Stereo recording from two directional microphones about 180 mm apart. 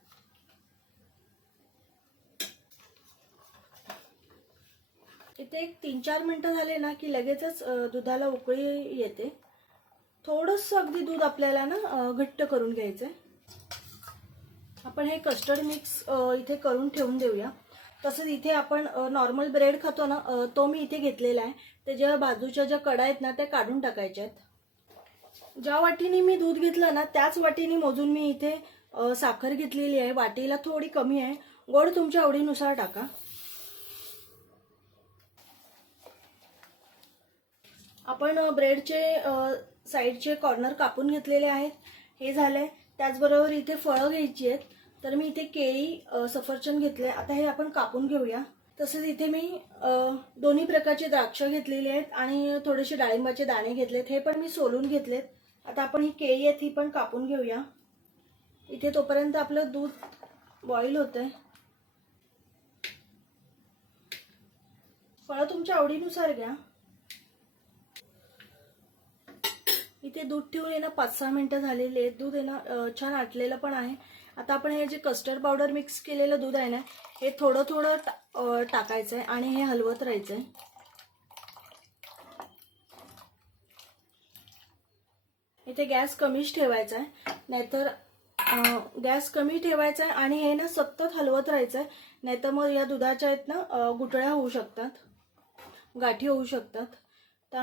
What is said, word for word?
इथे एक तीन चार मिनिटं झाले ना की लगेचच दुधाला उकळी येते. थोडंसं अगदी दूध आपल्याला ना घट्ट करून घ्यायचं आहे. आपण हे कस्टर्ड मिक्स इथे करून ठेवून देऊया. तसंच इथे आपण नॉर्मल ब्रेड खातो ना तो मी इथे घेतलेला आहे. त्याच्या बाजूच्या ज्या कडा आहेत ना त्या काढून टाकायच्या आहेत. ज्या वाटीने मी दूध घेतलं ना त्याच वाटीने मोजून मी इथे साखर घेतलेली आहे. वाटीला थोडी कमी आहे. गोड तुमच्या आवडीनुसार टाका. आपण ब्रेडचे साईडचे कॉर्नर कापून घेतलेले आहेत. हे झाले. त्याचबरोबर इथे फळं घ्यायची आहेत. तर मी इथे केळी सफरचंद घेतले. आता हे आपण कापून घेऊया. तसेच इथे मी दोन्ही प्रकारचे द्राक्ष घेतलेले आहेत आणि थोडेसे डाळिंबाचे दाणे घेतलेत. हे पण मी सोलून घेतलेत. आता आपण ही केळी आहेत ही पण कापून घेऊया. इथे तोपर्यंत आपलं दूध बॉईल होतंय. फळं तुमच्या आवडीनुसार घ्या. इथे दूध ठेवून ना पाच सहा मिनिटं झालेली आहेत. दूध आहे ना छान आटलेलं पण आहे. आता आपण हे जे कस्टर्ड पावडर मिक्स केलेलं दूध आहे ना हे थोडं थोडं टा टाकायचं आहे आणि हे हलवत राहायचं आहे. इथे गॅस कमीच ठेवायचा आहे, नाहीतर गॅस कमी ठेवायचा आहे आणि हे ना सतत हलवत राहायचं आहे, नाहीतर मग या दुधाच्या आहेत ना गुठळ्या होऊ शकतात, गाठी होऊ शकतात.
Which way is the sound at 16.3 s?
25° right (ahead or behind).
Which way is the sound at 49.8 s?
30° right (ahead or behind).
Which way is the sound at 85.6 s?
35° right (ahead or behind).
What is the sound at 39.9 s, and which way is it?
A woman's voice, 35° right (ahead or behind).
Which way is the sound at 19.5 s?
30° right (ahead or behind).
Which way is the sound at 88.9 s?
30° right (ahead or behind).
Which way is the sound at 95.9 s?
30° right (ahead or behind).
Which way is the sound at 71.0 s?
35° right (ahead or behind).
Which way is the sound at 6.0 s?
35° right (ahead or behind).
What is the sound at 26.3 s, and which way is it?
A woman's voice, 35° right (ahead or behind).